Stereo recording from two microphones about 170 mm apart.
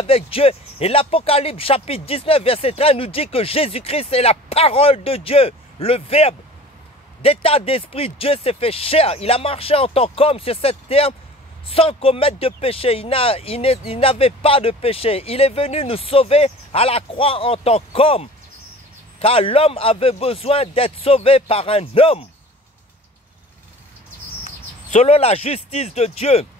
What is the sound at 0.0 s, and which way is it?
Speech, 35° left (ahead or behind).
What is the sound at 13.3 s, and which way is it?
Speech, 35° left (ahead or behind).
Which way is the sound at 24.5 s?
40° left (ahead or behind).